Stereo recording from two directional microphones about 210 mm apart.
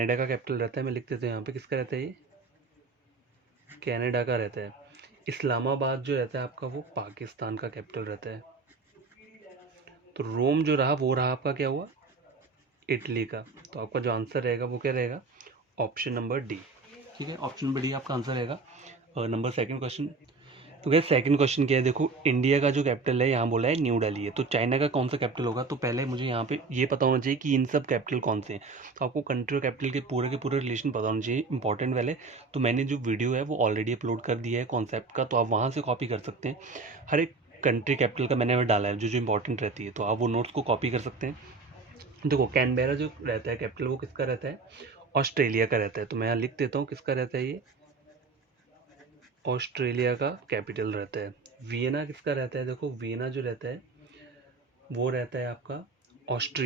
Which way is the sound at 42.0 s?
45° right (ahead or behind).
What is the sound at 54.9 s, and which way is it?
Speech, 55° right (ahead or behind).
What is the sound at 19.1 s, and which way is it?
Speech, 30° right (ahead or behind).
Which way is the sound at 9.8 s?
55° right (ahead or behind).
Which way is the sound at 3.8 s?
50° right (ahead or behind).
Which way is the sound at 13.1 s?
50° right (ahead or behind).